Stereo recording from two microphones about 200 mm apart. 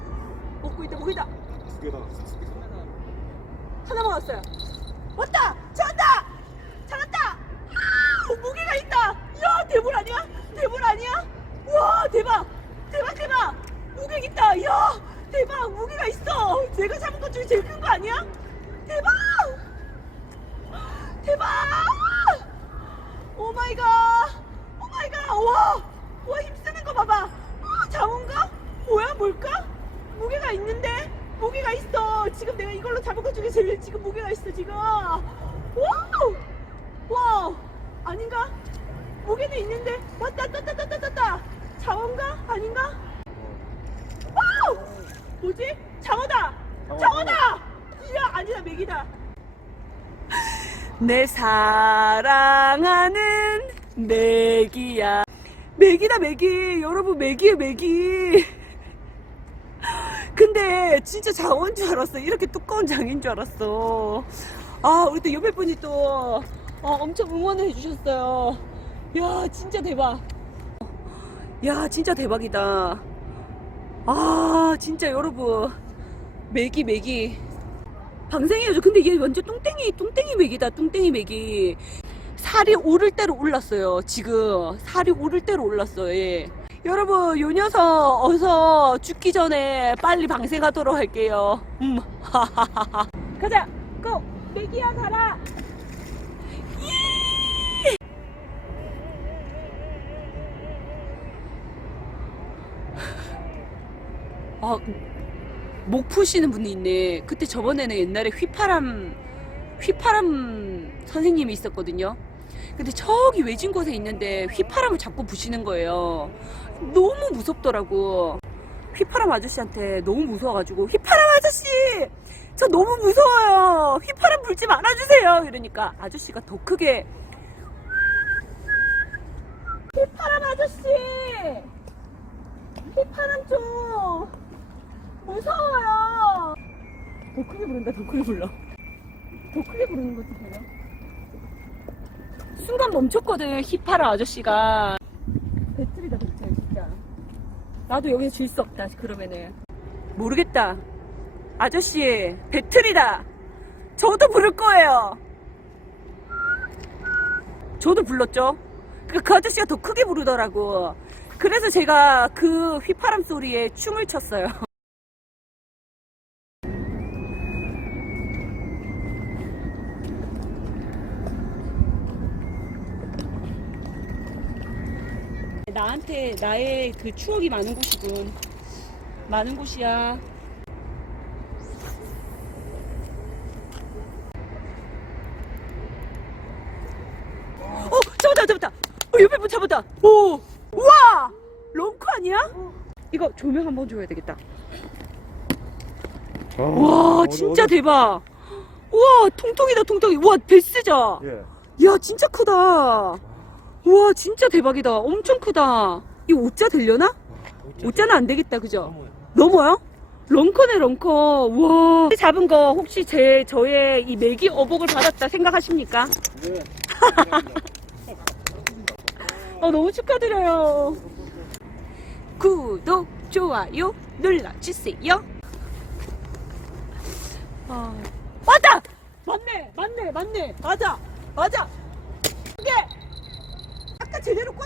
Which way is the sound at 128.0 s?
10° right (ahead or behind).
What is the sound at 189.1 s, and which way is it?
Speech, centre (ahead or behind).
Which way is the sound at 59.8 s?
10° right (ahead or behind).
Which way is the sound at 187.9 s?
5° right (ahead or behind).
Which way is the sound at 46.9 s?
5° left (ahead or behind).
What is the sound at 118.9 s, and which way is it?
Speech, 10° right (ahead or behind).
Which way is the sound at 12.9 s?
Centre (ahead or behind).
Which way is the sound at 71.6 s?
10° right (ahead or behind).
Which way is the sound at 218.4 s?
Centre (ahead or behind).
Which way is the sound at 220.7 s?
15° right (ahead or behind).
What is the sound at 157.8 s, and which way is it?
Speech, 10° right (ahead or behind).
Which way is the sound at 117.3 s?
Centre (ahead or behind).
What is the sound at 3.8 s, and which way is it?
Speech, 15° right (ahead or behind).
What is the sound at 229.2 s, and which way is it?
Speech, 40° right (ahead or behind).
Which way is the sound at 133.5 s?
10° left (ahead or behind).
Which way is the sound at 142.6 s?
10° left (ahead or behind).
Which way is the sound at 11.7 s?
5° right (ahead or behind).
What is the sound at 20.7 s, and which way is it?
Screaming, centre (ahead or behind).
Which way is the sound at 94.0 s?
10° left (ahead or behind).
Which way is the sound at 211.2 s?
10° left (ahead or behind).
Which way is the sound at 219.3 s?
15° left (ahead or behind).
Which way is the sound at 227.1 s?
5° right (ahead or behind).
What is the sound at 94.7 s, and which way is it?
Speech, 25° left (ahead or behind).